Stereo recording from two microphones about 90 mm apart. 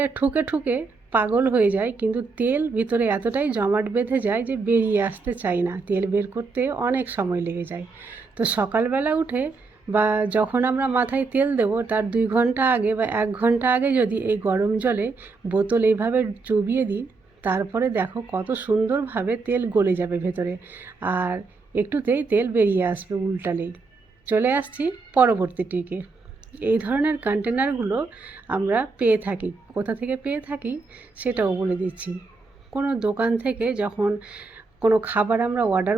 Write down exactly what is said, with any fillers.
ঠুকে ঠুকে পাগল হয়ে যায়, কিন্তু তেল ভিতরে এতটাই জমাট বেঁধে যায় যে বেরিয়ে আসতে চায় না। তেল বের করতে অনেক সময় লেগে যায়। তো সকালবেলা উঠে বা যখন আমরা মাথায় তেল দেব তার দুই ঘন্টা আগে বা এক ঘন্টা আগে যদি এই গরম জলে বোতল এইভাবে চুবিয়ে দিই, তারপরে দেখো কত সুন্দরভাবে তেল গলে যাবে ভেতরে, আর একটুতেই তেল বেরিয়ে আসবে উল্টালেই। চলে আসছি পরবর্তী ট্রিকে। এই ধরনের কন্টেনারগুলো আমরা পেয়ে থাকি। কোথা থেকে পেয়ে থাকি সেটাও বলে দিচ্ছি। কোনো দোকান থেকে যখন কোনো খাবার আমরা অর্ডার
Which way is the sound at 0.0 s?
20° right (ahead or behind).